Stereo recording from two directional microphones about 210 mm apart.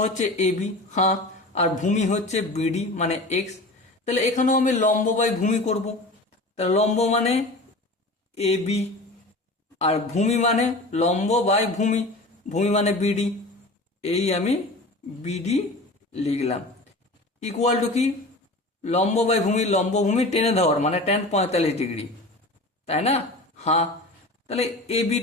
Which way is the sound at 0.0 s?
35° left (ahead or behind).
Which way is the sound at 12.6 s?
30° left (ahead or behind).